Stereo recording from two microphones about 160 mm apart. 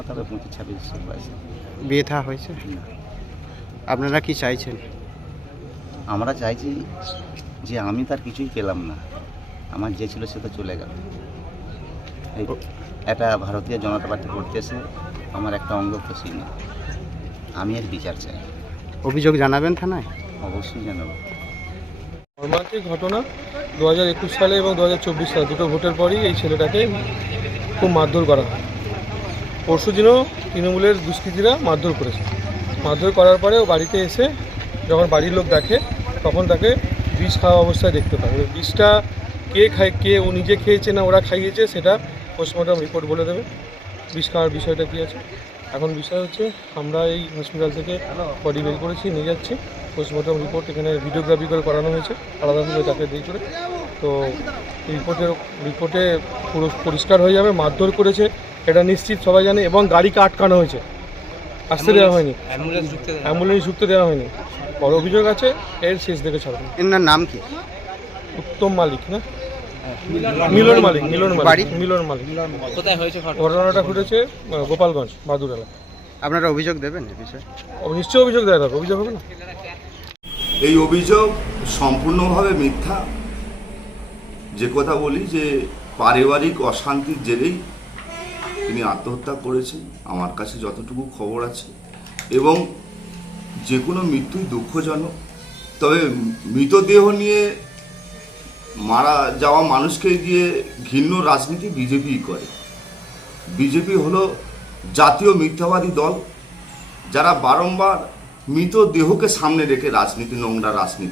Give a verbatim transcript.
তবে পঁচিশ ছাব্বিশ বয়সে বিয়ে থা হয়েছে না। আপনারা কি চাইছেন? আমরা চাইছি যে আমি তার কিছুই পেলাম না, আমার যে ছিল সে তো চলে গেল। এই একটা ভারতীয় জনতা পার্টি করতেছে, আমার একটা অঙ্গ খুশি নেই, আমি এর বিচার চাই। অভিযোগ জানাবেন থানায়? অবশ্যই জানাবো। মর্মান্তিক ঘটনা দু হাজার একুশ সালে এবং দু হাজার চব্বিশ সালে দুটো ভোটের পরই এই ছেলেটাকে খুব মারধর করা হয়। পরশু দিনও তৃণমূলের দুষ্কৃতীরা মারধর করেছে। মারধর করার পরে ও বাড়িতে এসে যখন বাড়ির লোক দেখে তখন তাকে বিষ খাওয়া অবস্থায় দেখতে পায়। বিষটা কে খায়, কে ও নিজে খেয়েছে না ওরা খাইয়েছে সেটা পোস্টমর্টম রিপোর্ট বলে দেবে বিষ খাওয়ার বিষয়টা কী আছে। এখন বিষয় হচ্ছে আমরা এই হসপিটাল থেকে বডি বের করেছি, নিয়ে যাচ্ছি। পোস্টমর্টম রিপোর্ট এখানে ভিডিওগ্রাফি করে করানো হয়েছে আলাদাভাবে তাকে দিয়ে করে। তো রিপোর্টের রিপোর্টে পুরো পরিষ্কার হয়ে যাবে মারধর করেছে এটা নিশ্চিত সবাই জানে, এবং গাড়িকে আটকানো হয়েছে, আসতে দেওয়া হয়নি, অ্যাম্বুলেন্স ঢুকতে দেওয়া হয়নি। বড় অভিযোগ আছে, এর শেষ দেখে ছাড়বেন। এর নাম কি? উত্তম মালিক না মিলন মালিক মিলন মালিক মিলন মালিক কোথায় হয়েছে ঘটনাটা? ঘটেছে গোপালগঞ্জ বাদুরালা। আপনারা অভিযোগ দেবেন এই বিষয়ে? নিশ্চয়ই অভিযোগ দেওয়া হবে, অভিযোগ হবে না। এই অভিযোগ সম্পূর্ণভাবে মিথ্যা। যে কথা বলি যে পারিবারিক অশান্তির জেরেই তিনি আত্মহত্যা করেছেন, আমার কাছে যতটুকু খবর আছে, এবং যে কোনো মৃত্যুই দুঃখজনক। তবে মৃতদেহ নিয়ে মারা যাওয়া মানুষকে গিয়ে ঘৃণ্য রাজনীতি বিজেপি করে। বিজেপি হলো জাতীয় মিথ্যাবাদী দল, যারা বারংবার মৃতদেহকে সামনে রেখে রাজনীতি, নোংরা রাজনীতি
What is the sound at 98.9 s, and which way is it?
A man's voice, centre (ahead or behind).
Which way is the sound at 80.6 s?
5° left (ahead or behind).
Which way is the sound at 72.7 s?
45° left (ahead or behind).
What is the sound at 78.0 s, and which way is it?
Speech, 35° left (ahead or behind).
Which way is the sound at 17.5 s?
5° left (ahead or behind).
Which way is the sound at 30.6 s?
5° left (ahead or behind).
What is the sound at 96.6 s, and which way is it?
A man's voice, centre (ahead or behind).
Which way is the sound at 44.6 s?
5° left (ahead or behind).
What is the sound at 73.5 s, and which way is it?
A man's voice, 15° left (ahead or behind).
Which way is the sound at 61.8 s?
40° left (ahead or behind).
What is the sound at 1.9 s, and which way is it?
Speech, 10° left (ahead or behind).